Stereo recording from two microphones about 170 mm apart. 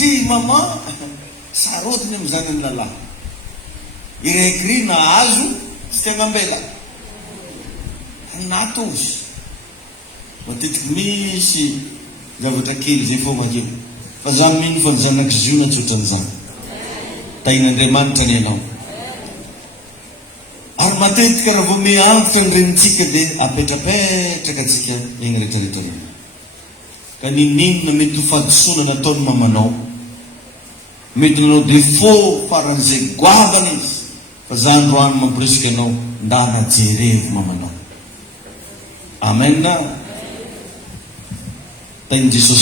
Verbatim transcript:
Si mama sarotiny amy zanany lalahy. Irekry nahazo tsy tiagnambela. Anatozy. Matetiky misy zavatra kely zay foa makeo. Fa zaho mino fa ny zanaky ziona tsotran'izany. Tain'Andriamanitra ny ianao. Ary matetika raha vao miantoka ny renitsika dia apetrapetraka atsika egny rehetrarehetra. Ka ninina mety ho fahadisoana nataony mamanao. Mety nanao défaut faran'izay goavana izy. Fa za androany mampiresika anao nda najerevo mamanao. Amen na. Tain'i Jesosy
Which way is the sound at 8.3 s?
40° left (ahead or behind).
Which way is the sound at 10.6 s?
40° left (ahead or behind).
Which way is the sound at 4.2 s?
40° left (ahead or behind).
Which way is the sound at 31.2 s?
40° left (ahead or behind).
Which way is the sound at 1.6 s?
40° left (ahead or behind).